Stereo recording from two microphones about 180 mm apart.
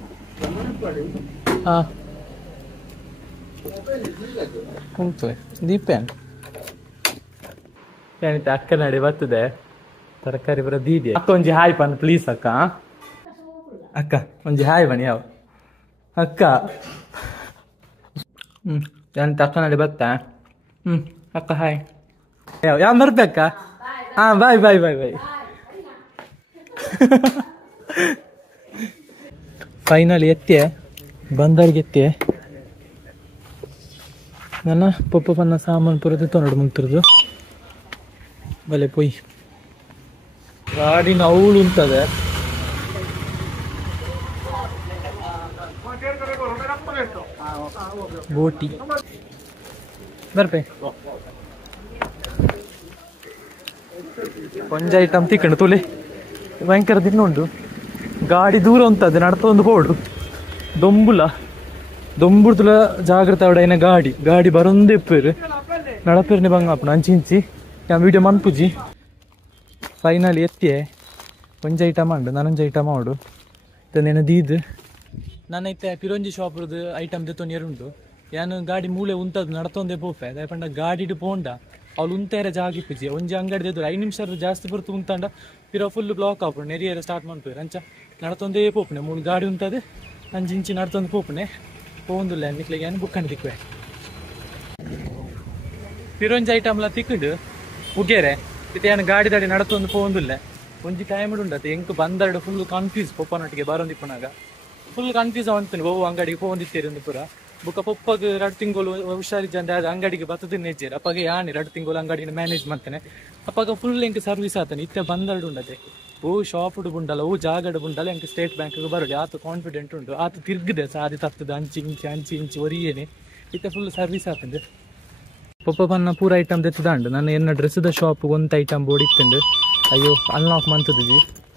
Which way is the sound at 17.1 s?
20° left (ahead or behind).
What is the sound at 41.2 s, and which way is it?
Speech, centre (ahead or behind).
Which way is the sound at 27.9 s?
5° left (ahead or behind).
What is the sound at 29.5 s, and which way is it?
Speech, centre (ahead or behind).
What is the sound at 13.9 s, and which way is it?
Speech, 10° left (ahead or behind).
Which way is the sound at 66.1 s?
5° left (ahead or behind).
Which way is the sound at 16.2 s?
10° left (ahead or behind).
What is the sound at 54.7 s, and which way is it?
A man's voice, 5° right (ahead or behind).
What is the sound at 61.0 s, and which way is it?
A man's voice, centre (ahead or behind).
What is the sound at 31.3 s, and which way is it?
A man's voice, 10° right (ahead or behind).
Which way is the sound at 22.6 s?
10° left (ahead or behind).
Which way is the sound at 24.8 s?
5° left (ahead or behind).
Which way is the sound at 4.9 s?
Centre (ahead or behind).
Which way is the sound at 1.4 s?
Centre (ahead or behind).